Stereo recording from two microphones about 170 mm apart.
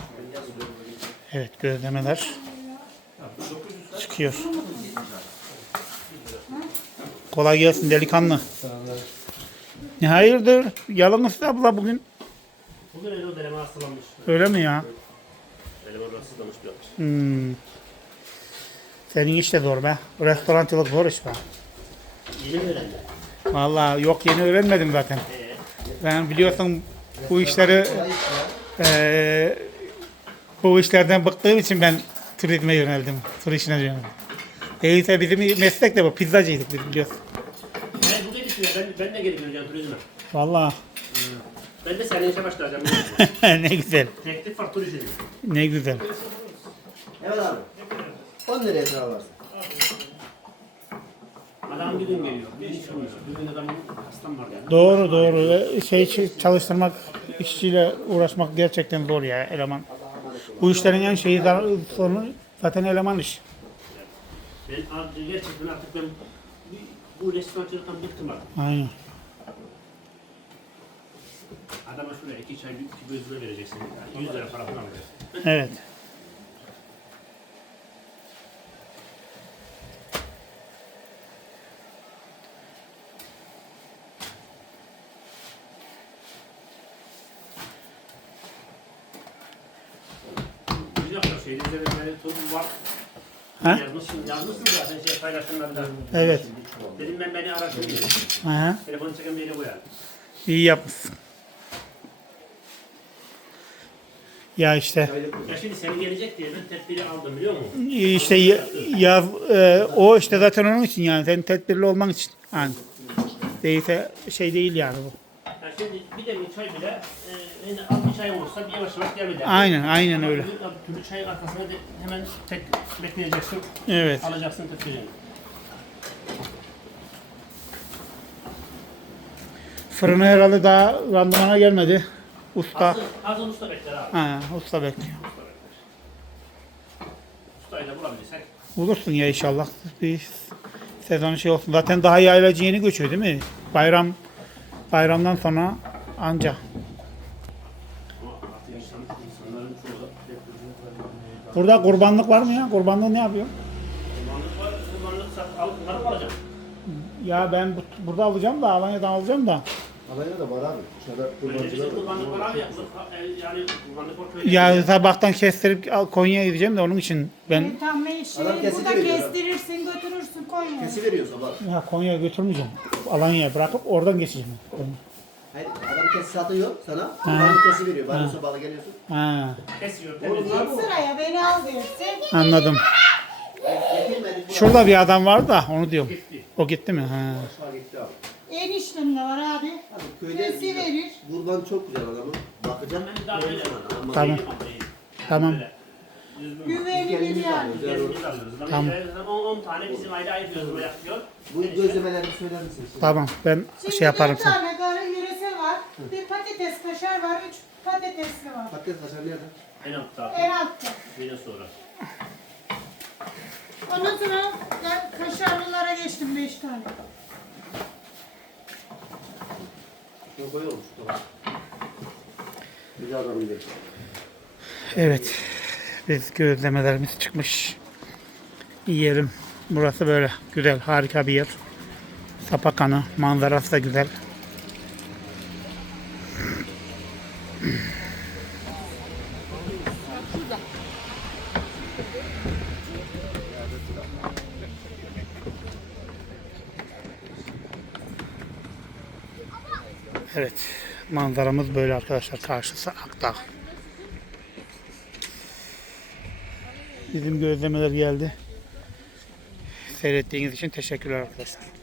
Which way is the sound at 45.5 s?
Centre (ahead or behind).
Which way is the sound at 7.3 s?
5° left (ahead or behind).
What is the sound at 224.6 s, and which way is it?
Speech, 5° left (ahead or behind).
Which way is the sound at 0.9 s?
5° left (ahead or behind).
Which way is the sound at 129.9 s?
15° right (ahead or behind).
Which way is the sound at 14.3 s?
10° left (ahead or behind).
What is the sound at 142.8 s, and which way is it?
Speech, centre (ahead or behind).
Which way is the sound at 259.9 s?
5° left (ahead or behind).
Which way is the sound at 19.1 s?
25° left (ahead or behind).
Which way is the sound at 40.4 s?
30° right (ahead or behind).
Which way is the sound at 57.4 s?
30° right (ahead or behind).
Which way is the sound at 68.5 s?
40° right (ahead or behind).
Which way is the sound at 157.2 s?
30° right (ahead or behind).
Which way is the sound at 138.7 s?
5° right (ahead or behind).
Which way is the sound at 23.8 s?
5° left (ahead or behind).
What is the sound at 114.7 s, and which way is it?
Speech, 20° right (ahead or behind).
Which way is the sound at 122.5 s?
Centre (ahead or behind).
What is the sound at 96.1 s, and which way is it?
Speech, 20° right (ahead or behind).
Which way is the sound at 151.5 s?
50° right (ahead or behind).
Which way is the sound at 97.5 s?
55° right (ahead or behind).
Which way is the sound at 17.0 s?
5° left (ahead or behind).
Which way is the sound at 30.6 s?
5° left (ahead or behind).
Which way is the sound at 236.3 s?
20° left (ahead or behind).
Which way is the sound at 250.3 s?
10° right (ahead or behind).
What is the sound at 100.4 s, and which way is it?
Speech, 5° right (ahead or behind).